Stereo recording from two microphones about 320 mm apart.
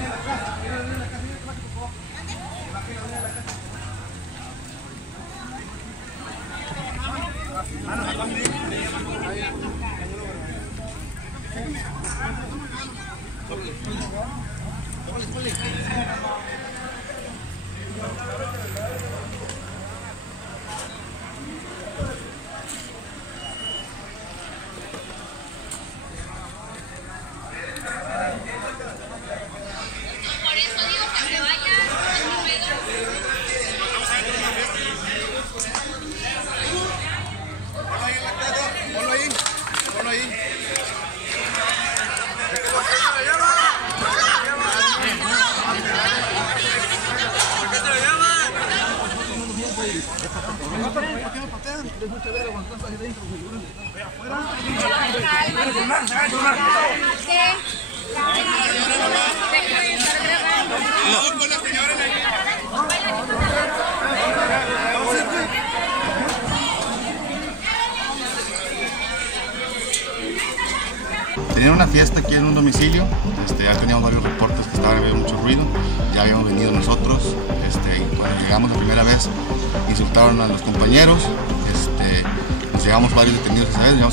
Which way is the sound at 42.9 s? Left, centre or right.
Centre.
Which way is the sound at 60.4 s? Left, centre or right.
Left.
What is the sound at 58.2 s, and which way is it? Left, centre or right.
Speech, left.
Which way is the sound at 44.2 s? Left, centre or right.
Centre.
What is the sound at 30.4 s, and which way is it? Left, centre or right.
Chatter, left.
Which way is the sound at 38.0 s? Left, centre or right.
Left.